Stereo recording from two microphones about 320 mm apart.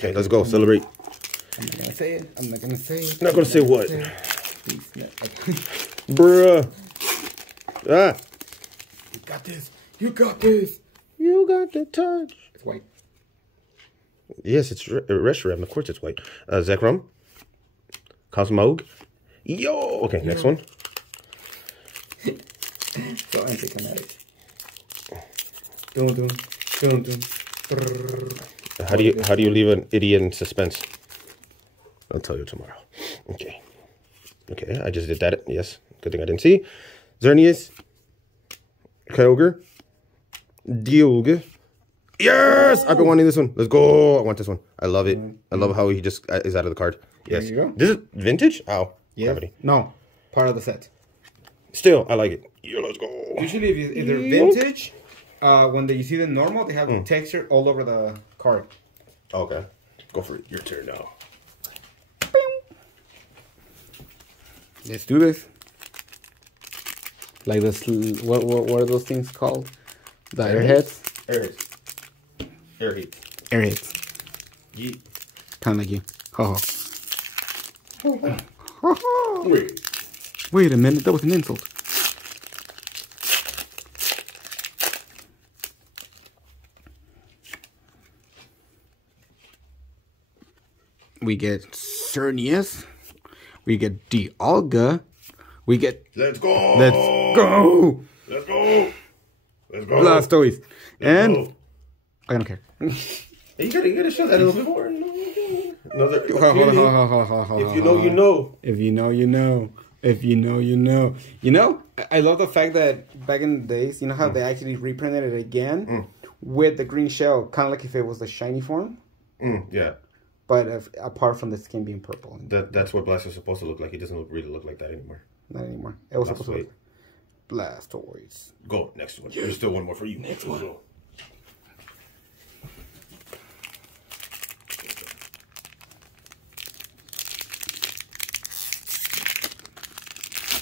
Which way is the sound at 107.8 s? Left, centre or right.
Left.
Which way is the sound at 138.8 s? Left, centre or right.
Centre.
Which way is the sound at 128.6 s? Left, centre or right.
Left.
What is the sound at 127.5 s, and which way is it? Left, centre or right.
Speech, centre.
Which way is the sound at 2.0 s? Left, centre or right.
Right.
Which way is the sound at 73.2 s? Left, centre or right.
Centre.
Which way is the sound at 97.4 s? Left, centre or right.
Centre.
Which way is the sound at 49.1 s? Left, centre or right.
Right.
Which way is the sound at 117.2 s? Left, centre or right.
Centre.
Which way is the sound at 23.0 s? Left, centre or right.
Right.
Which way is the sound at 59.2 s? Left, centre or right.
Centre.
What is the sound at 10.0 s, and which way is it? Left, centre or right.
Speech, right.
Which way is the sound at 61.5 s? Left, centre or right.
Centre.